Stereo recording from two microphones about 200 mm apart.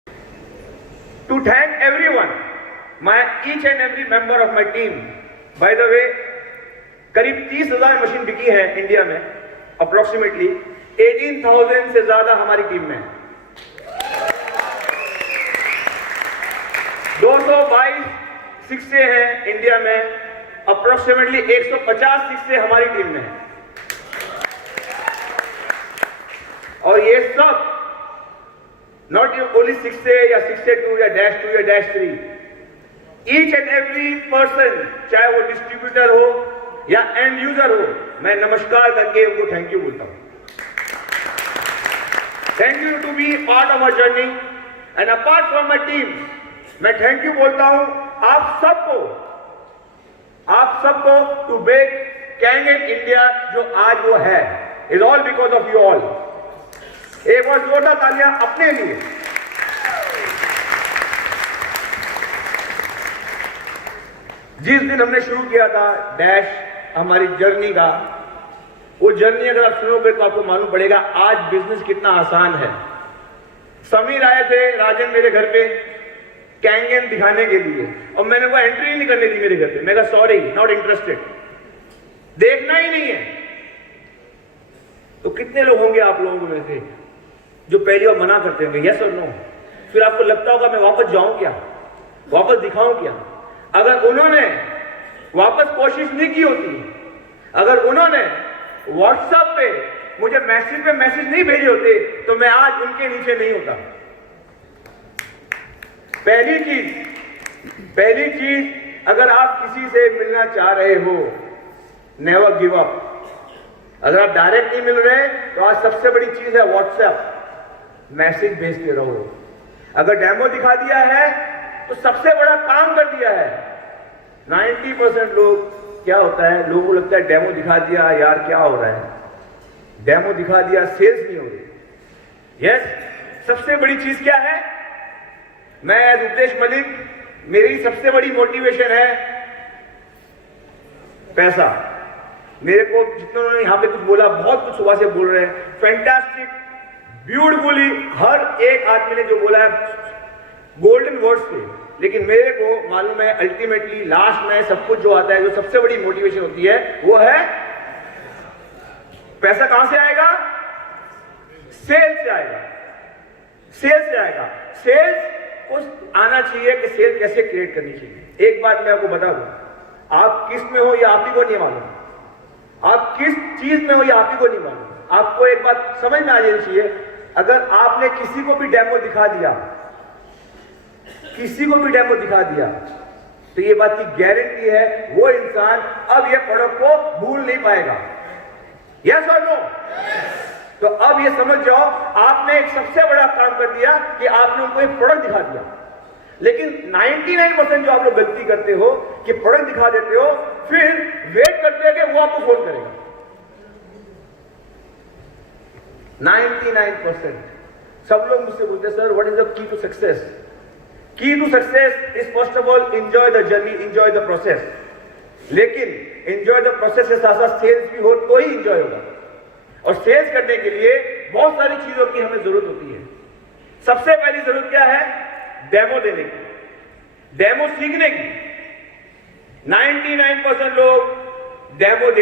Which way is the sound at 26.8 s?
40° right (ahead or behind).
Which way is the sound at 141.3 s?
45° right (ahead or behind).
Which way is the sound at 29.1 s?
45° right (ahead or behind).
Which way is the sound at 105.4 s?
60° left (ahead or behind).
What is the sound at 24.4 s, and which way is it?
Applause, 45° right (ahead or behind).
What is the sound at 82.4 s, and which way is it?
A man's voice, 45° right (ahead or behind).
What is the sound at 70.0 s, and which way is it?
A man's voice, 45° right (ahead or behind).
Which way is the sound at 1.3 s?
65° right (ahead or behind).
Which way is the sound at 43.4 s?
45° right (ahead or behind).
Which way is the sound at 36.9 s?
45° right (ahead or behind).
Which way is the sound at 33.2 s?
50° right (ahead or behind).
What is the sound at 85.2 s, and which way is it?
A man's voice, 45° right (ahead or behind).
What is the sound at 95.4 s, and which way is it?
A man's voice, 45° right (ahead or behind).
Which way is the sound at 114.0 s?
45° right (ahead or behind).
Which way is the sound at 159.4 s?
55° right (ahead or behind).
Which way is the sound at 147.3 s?
45° right (ahead or behind).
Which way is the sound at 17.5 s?
50° right (ahead or behind).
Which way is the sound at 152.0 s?
40° right (ahead or behind).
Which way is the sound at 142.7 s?
45° right (ahead or behind).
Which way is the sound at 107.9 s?
50° right (ahead or behind).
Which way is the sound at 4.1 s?
65° right (ahead or behind).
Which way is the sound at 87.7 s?
40° right (ahead or behind).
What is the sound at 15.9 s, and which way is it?
Applause, 35° right (ahead or behind).